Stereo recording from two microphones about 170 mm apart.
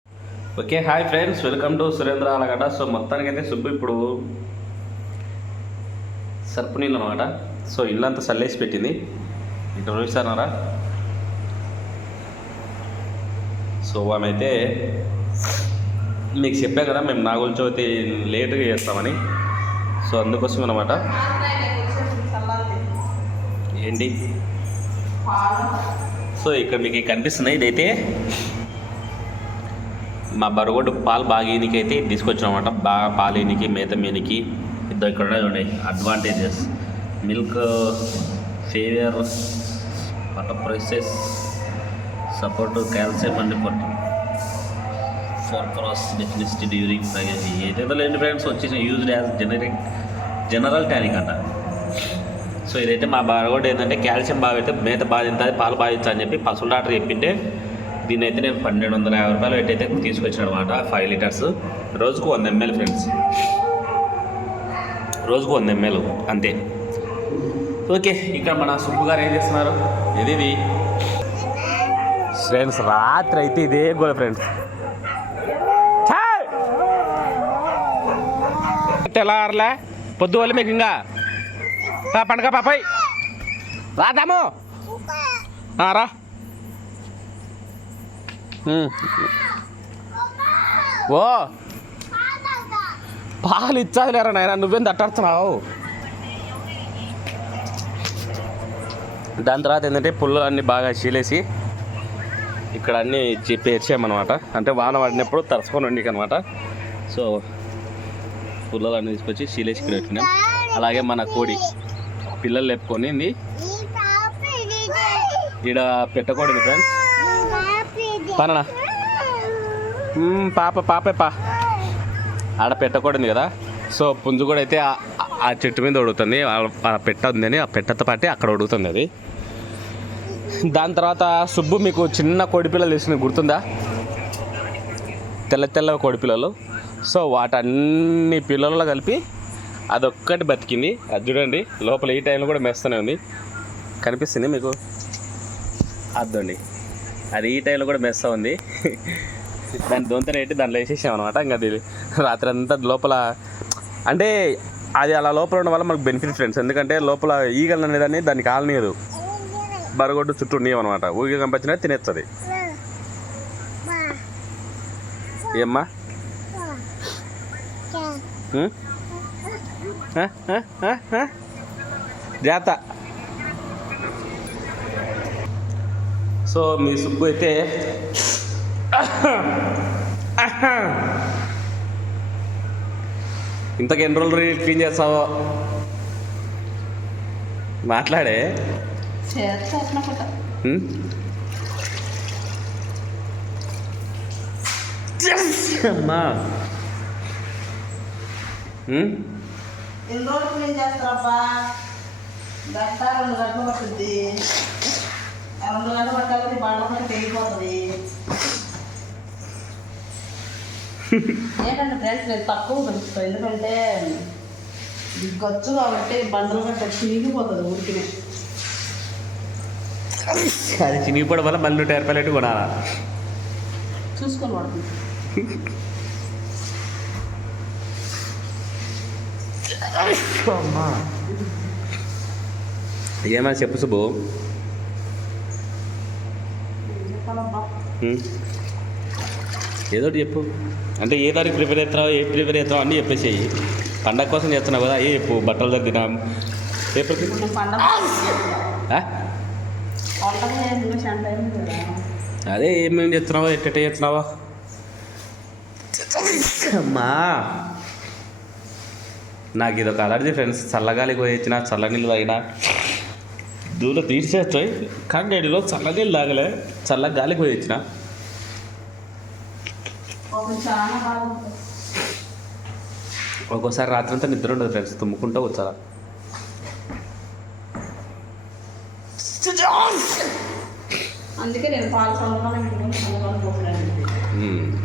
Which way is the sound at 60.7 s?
15° right (ahead or behind).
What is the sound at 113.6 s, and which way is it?
Child singing, 25° right (ahead or behind).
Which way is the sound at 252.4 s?
25° right (ahead or behind).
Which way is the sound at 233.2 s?
20° right (ahead or behind).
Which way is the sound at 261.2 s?
20° right (ahead or behind).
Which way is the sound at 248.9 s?
35° right (ahead or behind).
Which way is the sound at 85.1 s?
25° right (ahead or behind).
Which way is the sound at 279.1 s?
25° right (ahead or behind).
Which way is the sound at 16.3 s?
5° right (ahead or behind).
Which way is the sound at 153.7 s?
10° right (ahead or behind).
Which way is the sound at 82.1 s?
5° right (ahead or behind).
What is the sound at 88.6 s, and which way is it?
A man's voice, 20° right (ahead or behind).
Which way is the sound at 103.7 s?
30° right (ahead or behind).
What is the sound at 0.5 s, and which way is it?
A man's voice, 5° right (ahead or behind).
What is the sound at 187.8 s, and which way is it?
Speech, 10° right (ahead or behind).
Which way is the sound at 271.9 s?
15° right (ahead or behind).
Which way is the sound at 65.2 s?
Centre (ahead or behind).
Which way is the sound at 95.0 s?
50° right (ahead or behind).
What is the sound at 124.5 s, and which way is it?
Speech, 20° right (ahead or behind).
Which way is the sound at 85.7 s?
5° right (ahead or behind).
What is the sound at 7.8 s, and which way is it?
A man's voice, 20° right (ahead or behind).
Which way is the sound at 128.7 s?
35° right (ahead or behind).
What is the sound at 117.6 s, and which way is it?
Child singing, centre (ahead or behind).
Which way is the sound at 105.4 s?
10° right (ahead or behind).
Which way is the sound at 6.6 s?
5° right (ahead or behind).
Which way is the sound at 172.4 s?
20° right (ahead or behind).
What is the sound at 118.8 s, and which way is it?
Dog, 20° right (ahead or behind).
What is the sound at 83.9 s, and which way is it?
Speech, 45° right (ahead or behind).